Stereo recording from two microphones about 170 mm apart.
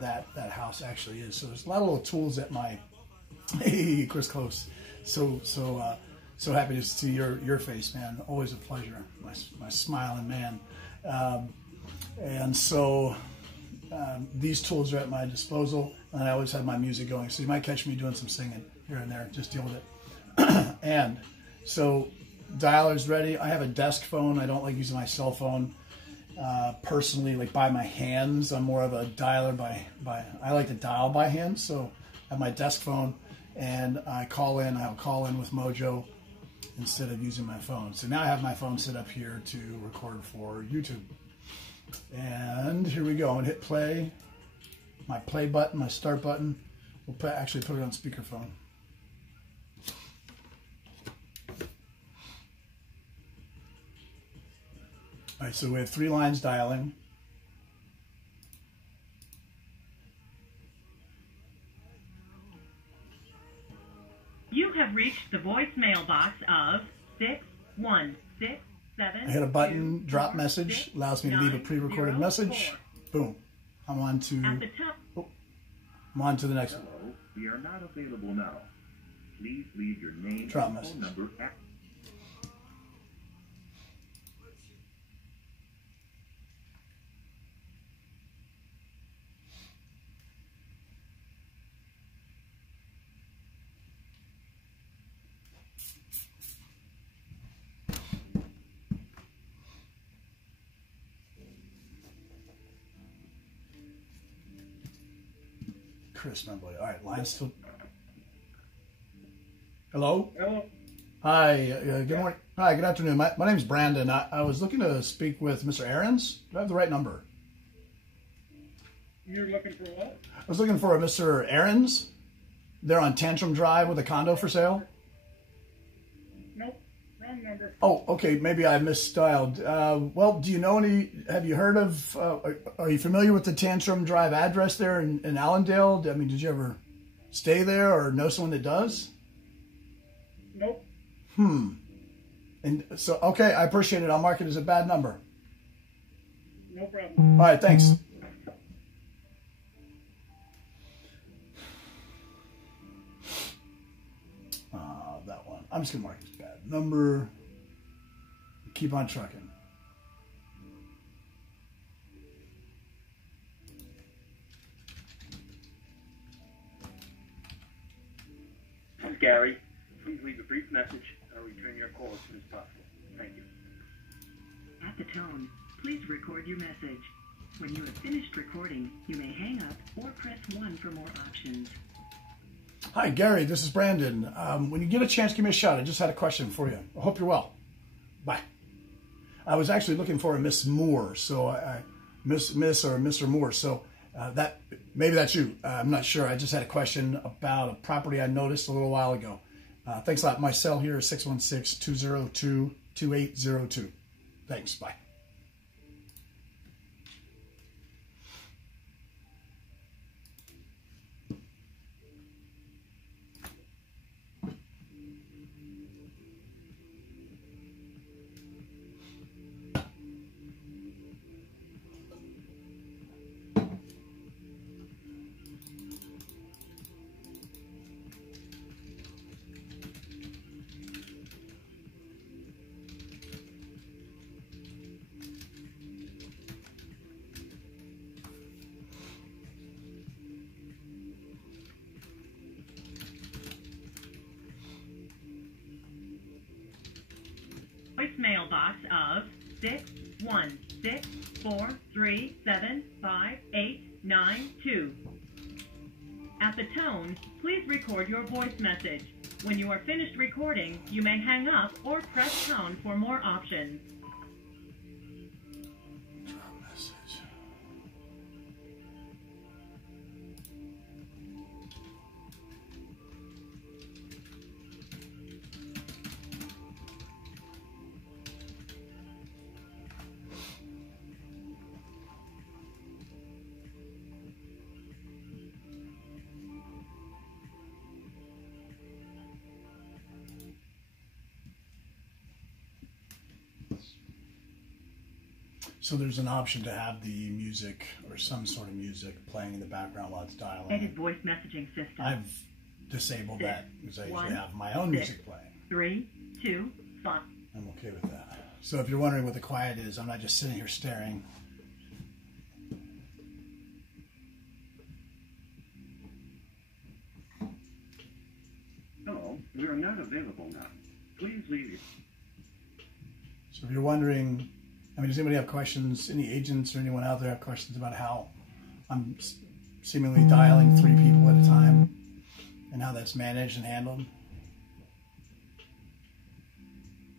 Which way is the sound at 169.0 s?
50° left (ahead or behind).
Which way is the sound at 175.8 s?
45° left (ahead or behind).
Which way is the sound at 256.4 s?
50° left (ahead or behind).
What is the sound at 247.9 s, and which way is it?
Speech, 45° left (ahead or behind).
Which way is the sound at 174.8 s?
45° left (ahead or behind).